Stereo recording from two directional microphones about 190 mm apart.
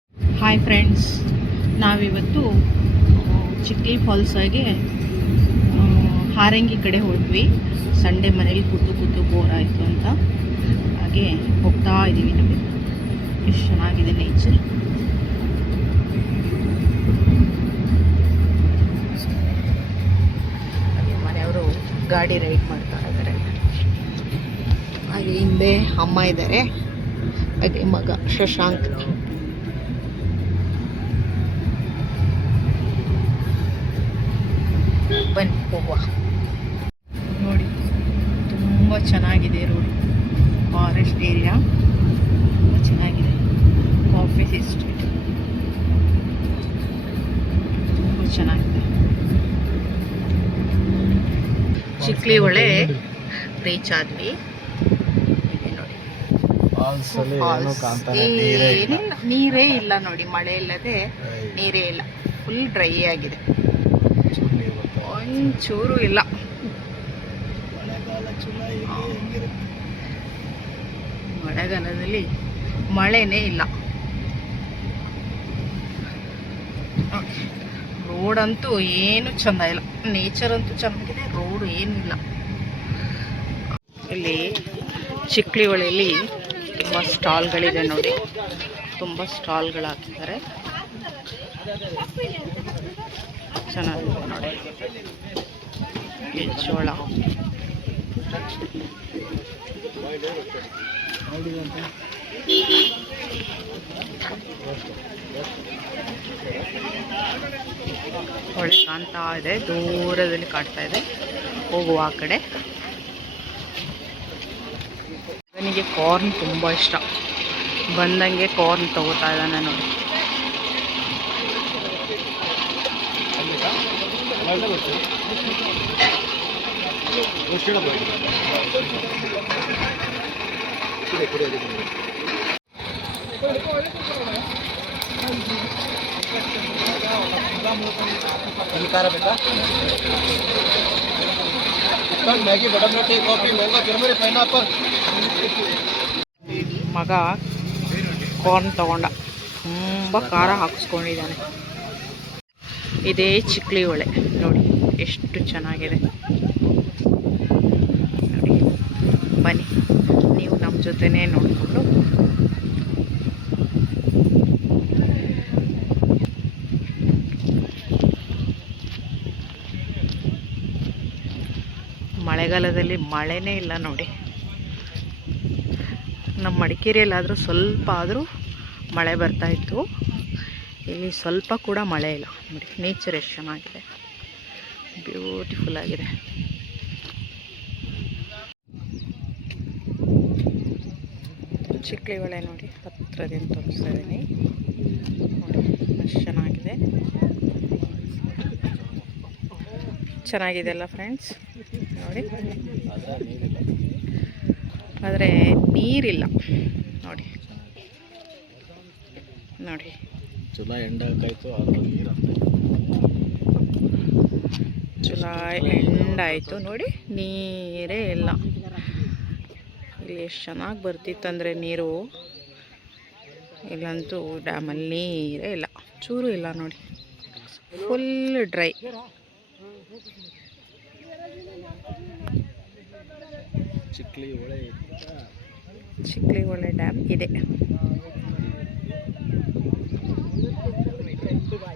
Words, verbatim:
Hi friends, ನಾವಿವತ್ತು ಚಿಕ್ಲಿ ಫಾಲ್ಸಾಗೆ ಹಾರಂಗಿ ಕಡೆ ಹೊರಟ್ವಿ. ಸಂಡೇ ಮನೇಲಿ ಕೂತು ಕೂತು ಬೋರ್ ಆಯಿತು ಅಂತ ಹಾಗೆ ಹೋಗ್ತಾ ಇದ್ದೀವಿ. ನೋಡಿ ಎಷ್ಟು ಚೆನ್ನಾಗಿದೆ ನೇಚರ್. ಹಾಗೆ ಮನೆಯವರು ಗಾಡಿ ರೈಡ್ ಮಾಡ್ತಾ ಇದ್ದಾರೆ. ಹಾಗೆ ಹಿಂದೆ ಅಮ್ಮ ಇದ್ದಾರೆ, ಹಾಗೆ ಮಗ ಶಶಾಂಕ್. ಬನ್ನಿ ಹೋಗುವ. ನೋಡಿ ತುಂಬ ಚೆನ್ನಾಗಿದೆ ರೋಡ್, ಫಾರೆಸ್ಟ್ ಏರಿಯಾ ತುಂಬ ಚೆನ್ನಾಗಿದೆ. ಆಫೀಸ್ ಎಸ್ಟೇಟ್ ತುಂಬ ಚೆನ್ನಾಗಿದೆ. ಚಿಕ್ಲಿ ಹೊಳೆ ರೀಚ್ ಆದ್ವಿ. ಏನಿಲ್ಲ, ನೀರೇ ಇಲ್ಲ ನೋಡಿ, ಮಳೆ ಇಲ್ಲದೆ ನೀರೇ ಇಲ್ಲ, ಫುಲ್ ಡ್ರೈ ಆಗಿದೆ, ಒಂಚೂರು ಇಲ್ಲ. ಮಳೆಗಾಲದಲ್ಲಿ ಮಳೆನೇ ಇಲ್ಲ. ರೋಡ್ ಅಂತೂ ಏನು ಚೆಂದ ಇಲ್ಲ, ನೇಚರ್ ಅಂತೂ ಚೆನ್ನಾಗಿದೆ, ರೋಡ್ ಏನಿಲ್ಲ. ಇಲ್ಲಿ ಚಿಕ್ಲಿ ಹೊಳೆಯಲ್ಲಿ ತುಂಬ ಸ್ಟಾಲ್ಗಳಿದೆ ನೋಡಿ, ತುಂಬ ಸ್ಟಾಲ್ಗಳಾಕಿದ್ದಾರೆ, ಚೆನ್ನಾಗಿದೆ ನೋಡಿ. ಜೋಳ ಹೊಳೆ ಕಾಣ್ತಾ ಇದೆ, ದೂರದಲ್ಲಿ ಕಾಣ್ತಾ ಇದೆ. ಹೋಗುವ ಆ ಕಡೆ. ನನಗೆ ಕಾರ್ನ್ ತುಂಬ ಇಷ್ಟ, ಬಂದಂಗೆ ಕಾರ್ನ್ ತಗೋತಾ ಇದ್ದಾನೆ ನೋಡಿ. ಮಗ ಕಾರ್ನ್ ತಗೊಂಡ, ತುಂಬ ಖಾರ ಹಾಕಿಸ್ಕೊಂಡಿದ್ದಾನೆ. ಇದೇ ಚಿಕ್ಲಿ ಹೊಳೆ ನೋಡಿ, ಎಷ್ಟು ಚೆನ್ನಾಗಿದೆ ನೋಡಿ. ಬನ್ನಿ ನೀವು ನಮ್ಮ ಜೊತೆನೇ ನೋಡಿಕೊಂಡು ಮಳೆಗಾಲದಲ್ಲಿ ಮಳೆನೇ ಇಲ್ಲ ನೋಡಿ. ನಮ್ಮ ಮಡಿಕೇರಿಯಲ್ಲಾದರೂ ಸ್ವಲ್ಪ ಆದರೂ ಮಳೆ ಬರ್ತಾಯಿತ್ತು, ಇಲ್ಲಿ ಸ್ವಲ್ಪ ಕೂಡ ಮಳೆ ಇಲ್ಲ ನೋಡಿ. ನೇಚರ್ ಎಷ್ಟು ಚೆನ್ನಾಗಿದೆ, ಬ್ಯೂಟಿಫುಲ್ ಆಗಿದೆ. ಚಿಕ್ಲಿ ಹೊಳೆ ನೋಡಿ, ಹತ್ತಿರದಿಂದ ತೋರಿಸ್ತಾ ಇದ್ದೀನಿ ನೋಡಿ, ಎಷ್ಟು ಚೆನ್ನಾಗಿದೆ. ಚೆನ್ನಾಗಿದೆ ಅಲ್ಲ ಫ್ರೆಂಡ್ಸ್ ನೋಡಿ. ಆದರೆ ನೀರಿಲ್ಲ ನೋಡಿ ನೋಡಿ. ಜುಲೈ ಎಂಡಾಯ್ತು, ಜುಲೈ ಎಂಡ್ ಆಯಿತು ನೋಡಿ, ನೀರೇ ಇಲ್ಲ. ಇಲ್ಲಿ ಎಷ್ಟು ಚೆನ್ನಾಗಿ ಬರ್ತಿತ್ತಂದರೆ ನೀರು, ಇಲ್ಲಂತೂ ಡ್ಯಾಮಲ್ಲಿ ನೀರೇ ಇಲ್ಲ, ಚೂರು ಇಲ್ಲ ನೋಡಿ, ಫುಲ್ ಡ್ರೈ. ಚಿಕ್ಲಿ ಹೊಳೆ ಚಿಕ್ಲಿ ಹೊಳೆ ಡ್ಯಾಮ್ ಇದೆ.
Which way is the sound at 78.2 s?
5° left (ahead or behind).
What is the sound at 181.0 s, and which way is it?
Speech, 15° left (ahead or behind).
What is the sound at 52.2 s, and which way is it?
Speech, centre (ahead or behind).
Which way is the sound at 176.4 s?
10° left (ahead or behind).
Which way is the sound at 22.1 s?
15° right (ahead or behind).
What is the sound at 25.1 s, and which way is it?
Speech, 30° right (ahead or behind).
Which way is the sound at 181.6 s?
Centre (ahead or behind).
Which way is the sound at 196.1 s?
Centre (ahead or behind).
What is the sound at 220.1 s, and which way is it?
Speech, centre (ahead or behind).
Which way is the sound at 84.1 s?
Centre (ahead or behind).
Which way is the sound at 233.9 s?
60° left (ahead or behind).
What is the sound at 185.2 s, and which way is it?
Speech, centre (ahead or behind).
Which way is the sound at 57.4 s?
15° right (ahead or behind).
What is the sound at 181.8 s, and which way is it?
Speech, 15° left (ahead or behind).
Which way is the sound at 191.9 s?
5° left (ahead or behind).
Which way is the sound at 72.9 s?
5° left (ahead or behind).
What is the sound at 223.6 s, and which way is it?
Speech, centre (ahead or behind).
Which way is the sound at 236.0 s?
10° left (ahead or behind).